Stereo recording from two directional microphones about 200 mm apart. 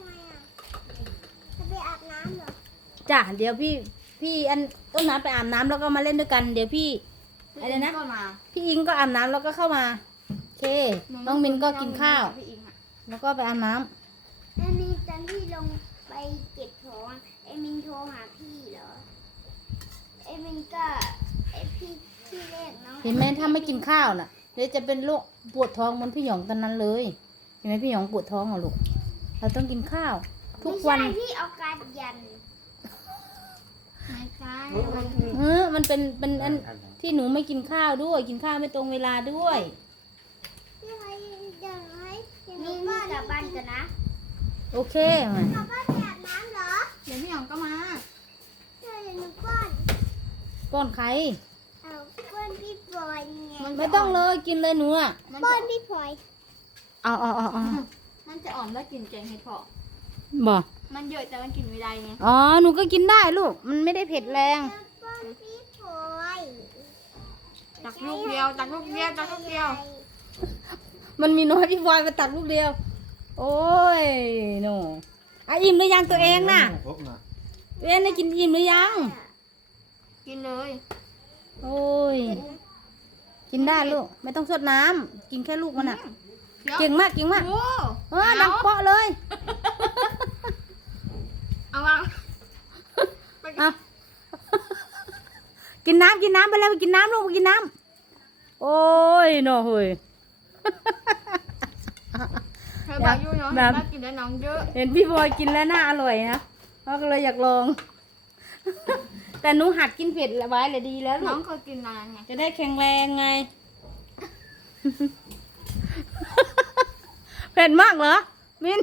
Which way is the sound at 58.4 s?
15° left (ahead or behind).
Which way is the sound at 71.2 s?
15° right (ahead or behind).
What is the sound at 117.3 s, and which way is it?
A woman's voice, centre (ahead or behind).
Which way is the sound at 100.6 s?
10° right (ahead or behind).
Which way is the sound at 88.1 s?
20° right (ahead or behind).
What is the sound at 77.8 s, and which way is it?
Speech, 30° right (ahead or behind).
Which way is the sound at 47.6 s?
15° right (ahead or behind).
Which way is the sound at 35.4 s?
20° right (ahead or behind).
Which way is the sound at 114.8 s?
10° left (ahead or behind).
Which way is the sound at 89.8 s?
15° right (ahead or behind).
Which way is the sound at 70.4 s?
15° right (ahead or behind).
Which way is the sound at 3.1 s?
10° right (ahead or behind).